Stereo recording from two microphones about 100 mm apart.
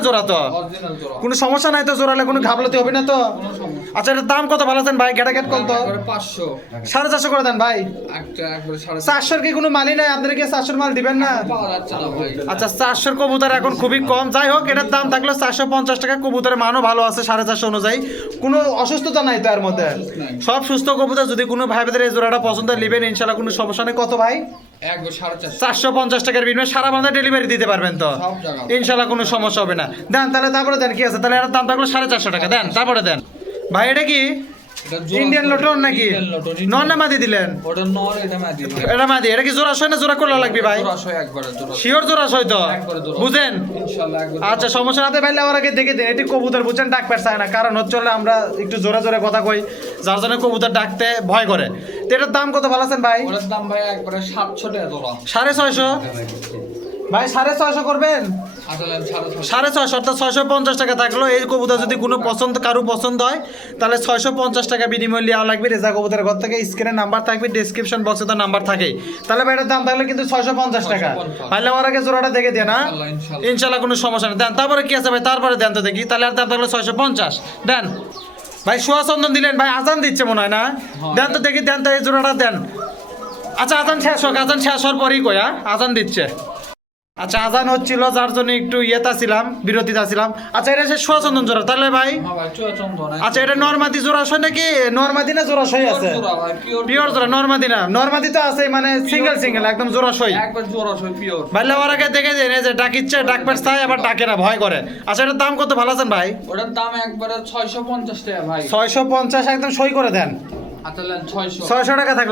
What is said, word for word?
জোড়া তো কোনো সমস্যা নাই তো, জোড়ালে কোনো ঘাবলাতে হবে না তো? আচ্ছা এটার দাম কত ভালো আছেন ভাই? গেটা গেট কত? পাঁচশো সাড়ে চারশো করে দেন ভাই। চারশোর কি কোনো মালই নাই? আপনারা কি চারশোর মাল দিবেন না? আচ্ছা চারশোর কবুতর এখন খুবই কম। যাই হোক এটার দাম থাকলো চারশো পঞ্চাশ টাকা। কবুতরের মানও ভালো আছে সাড়ে চারশো অনুযায়ী, কোনো অসুস্থতা নাই তো এর মধ্যে, সব সুস্থ কবুতর। যদি কোনো ভাই ভাইদের এই জোড়াটা পছন্দ নেবেন ইনশাল্লাহ, কোনো সমস্যা নেই। কত ভাই? চারশো পঞ্চাশ টাকার বিনিময়ে সারা বাংলাদেশে ডেলিভারি দিতে পারবেন তো ইনশাল্লাহ, কোনো সমস্যা হবে না। দেন তাহলে, তারপরে দেন কি আছে তাহলে? এটার দাম থাকলো সাড়ে চারশো টাকা। দেন তারপরে দেন ভাই। এটা কি ইন্ডিয়ান লটন নাকি? নর না মাদি দিলেন? ওটা নর, এটা মাদি। এটা মাদি। এটা কি জোড়া না জোড়া করলে লাগবে ভাই? শিওর জোড়া হয় তো? বুঝেন আচ্ছা সমস্যা না ভাই। আমার আগে দেখে দিন এটি কবুতর, বুঝছেন ডাক পেট চায় না, কারণ হচ্ছে আমরা একটু জোরে জোরে কথা কই, যার জন্য কবুতর ডাকতে ভয় করে। তো এটার দাম কত ভালো আছেন ভাই? ওটার দাম ভাই একবারে সাতশো টাকা জোড়া। সাড়ে ছয়শো ভাই? সাড়ে ছয়শো করবেন? সাড়ে ছয়শো অর্থাৎ ছয়শো পঞ্চাশ টাকা থাকলো। এই কবুতর যদি কোনো পছন্দ কারো পছন্দ হয় তাহলে ছয়শো পঞ্চাশ টাকা বিনিময় নেওয়া লাগবে রেজা কবুতরের ঘর থেকে। স্ক্রিনে নাম্বার থাকবে, ডিসক্রিপশন বক্সে তো নাম্বার থাকেই। তাহলে ভাই এটার দাম থাকলে কিন্তু ছয়শো পঞ্চাশ টাকা। ভাইলে আমার আগে জোড়াটা দেখে দেন না ইনশাল্লাহ, কোনো সমস্যা নেই। দেন তারপরে কি আছে ভাই? তারপরে দেন তো দেখি। তাহলে আর দাম থাকলো ছয়শো পঞ্চাশ। দেন ভাই। সোয়া চন্দন দিলেন ভাই? আজান দিচ্ছে মনে হয় না? দেন তো দেখি, দেন তো এই জোড়াটা দেন। আচ্ছা আজান শেষ হোক, আজান শেষ হওয়ার পরেই কই। হ্যাঁ আজান দিচ্ছে। আচ্ছা আজান হচ্ছিল যার জন্য একটু ইয়েতা ছিলাম, বিরতিতে ছিলাম। আচ্ছা এটা সে সোয়া চন্দন জোড়া তাহলে ভাই? আচ্ছা এটা নরমাদি জোড়া হয় নাকি? নরমাদি না জোড়া সই আছে? পিওর জোড়া। নরমাদি না, নরমাদি তো আছে মানে সিঙ্গেল সিঙ্গেল একদম জোড়া সই। ভাই ওর আগে দেখে যে ডাকিচ্ছে, ডাক পেট চায় আবার ডাকে না, ভয় করে। আচ্ছা এটার দাম কত ভালো আছেন ভাই? ওটার দাম একবারে ছয়শো পঞ্চাশ টাকা ভাই। ছয়শো পঞ্চাশ একদম সই করে দেন। ছয়শো টাকা থাকবে।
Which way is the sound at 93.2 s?
5° left (ahead or behind).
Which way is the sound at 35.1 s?
25° left (ahead or behind).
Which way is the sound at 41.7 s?
20° left (ahead or behind).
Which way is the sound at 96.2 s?
60° left (ahead or behind).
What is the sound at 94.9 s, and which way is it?
A man's voice, 25° left (ahead or behind).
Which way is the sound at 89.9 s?
10° left (ahead or behind).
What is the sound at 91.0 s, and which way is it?
A man's voice, centre (ahead or behind).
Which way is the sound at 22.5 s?
15° left (ahead or behind).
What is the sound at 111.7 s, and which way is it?
A man's voice, 25° left (ahead or behind).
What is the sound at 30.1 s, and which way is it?
A man's voice, 25° left (ahead or behind).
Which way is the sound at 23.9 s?
40° left (ahead or behind).